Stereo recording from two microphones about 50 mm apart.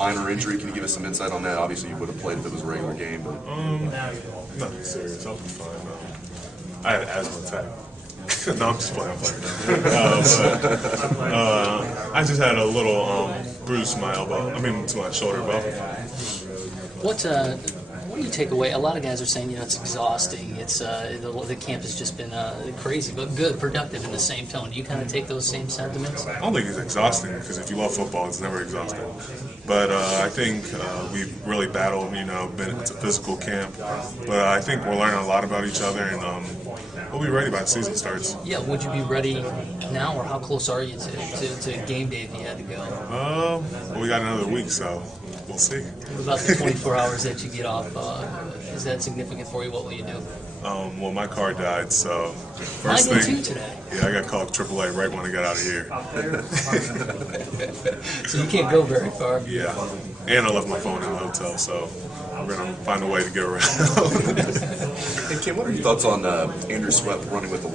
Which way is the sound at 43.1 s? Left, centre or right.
Centre.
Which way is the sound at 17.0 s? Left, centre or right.
Centre.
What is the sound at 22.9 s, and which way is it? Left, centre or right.
A man's voice, centre.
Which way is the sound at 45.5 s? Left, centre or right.
Centre.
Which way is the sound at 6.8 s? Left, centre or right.
Centre.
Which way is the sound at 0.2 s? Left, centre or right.
Right.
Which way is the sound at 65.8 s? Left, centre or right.
Right.